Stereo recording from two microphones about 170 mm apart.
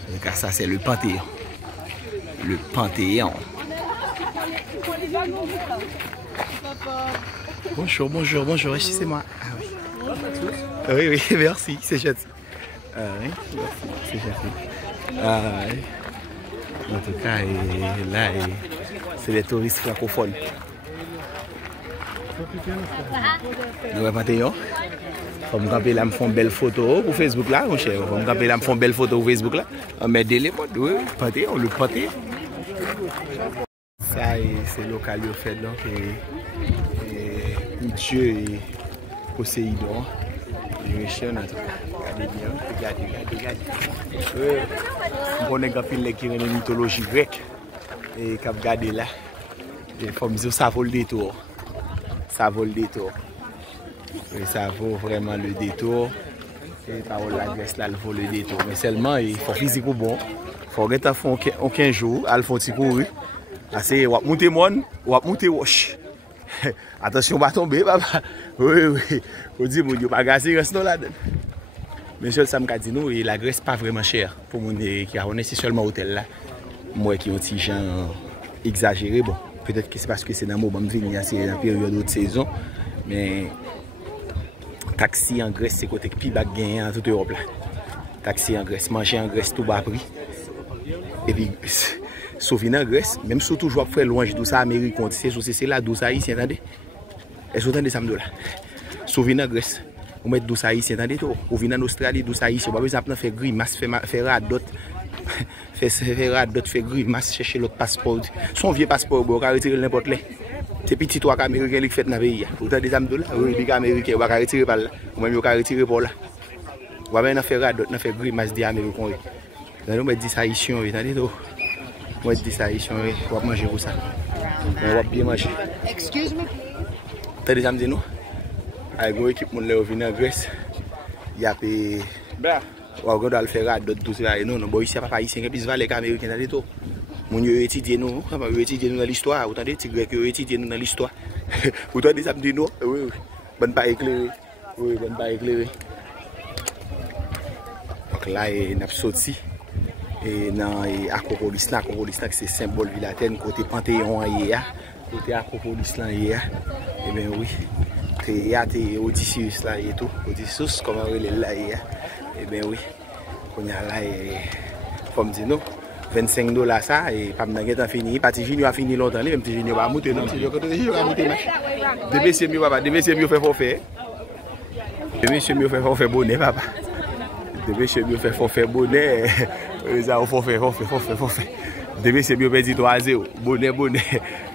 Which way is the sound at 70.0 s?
10° right (ahead or behind).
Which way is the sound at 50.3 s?
Centre (ahead or behind).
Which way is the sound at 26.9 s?
10° left (ahead or behind).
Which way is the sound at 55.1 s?
Centre (ahead or behind).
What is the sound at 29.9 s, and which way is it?
Speech, 30° right (ahead or behind).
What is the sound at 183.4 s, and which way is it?
Speech, 5° left (ahead or behind).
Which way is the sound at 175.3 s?
10° right (ahead or behind).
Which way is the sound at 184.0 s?
10° right (ahead or behind).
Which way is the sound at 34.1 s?
10° right (ahead or behind).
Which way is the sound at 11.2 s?
10° right (ahead or behind).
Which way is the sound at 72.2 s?
15° right (ahead or behind).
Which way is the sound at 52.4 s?
5° right (ahead or behind).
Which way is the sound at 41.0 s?
5° left (ahead or behind).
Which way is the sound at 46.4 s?
15° left (ahead or behind).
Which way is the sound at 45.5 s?
10° left (ahead or behind).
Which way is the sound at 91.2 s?
5° right (ahead or behind).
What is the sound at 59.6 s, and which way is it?
Speech, 15° right (ahead or behind).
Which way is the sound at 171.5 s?
35° left (ahead or behind).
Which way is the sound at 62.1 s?
25° right (ahead or behind).